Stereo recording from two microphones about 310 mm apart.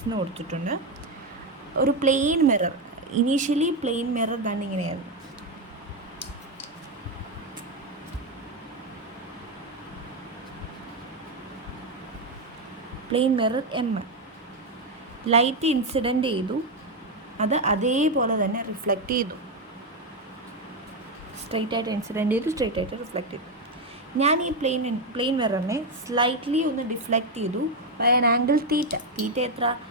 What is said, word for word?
എന്ന് കൊടുത്തിട്ടുണ്ട്. ഒരു plain mirror, initially plain mirror തന്നെ ഇങ്ങനെയായിരുന്നു. Plain mirror M. Light incident ചെയ്തു, അത് അതേപോലെ തന്നെ റിഫ്ലക്റ്റ് ചെയ്തു. സ്ട്രെയിറ്റ് ആയിട്ട് ഇൻസിഡൻറ്റ് ചെയ്തു, സ്ട്രെയിറ്റ് ആയിട്ട് റിഫ്ലക്റ്റ് ചെയ്തു. ഞാൻ ഈ പ്ലെയിൻ പ്ലെയിൻ മിററിനെ സ്ലൈറ്റ്ലി ഒന്ന് ഡിഫ്ലക്റ്റ് ചെയ്തു ബൈ ആൻ ആംഗിൾ തീറ്റ. തീറ്റ എത്ര?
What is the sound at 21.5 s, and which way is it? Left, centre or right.
A woman's voice, centre.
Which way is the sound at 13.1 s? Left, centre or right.
Centre.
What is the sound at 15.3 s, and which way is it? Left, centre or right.
A woman's voice, right.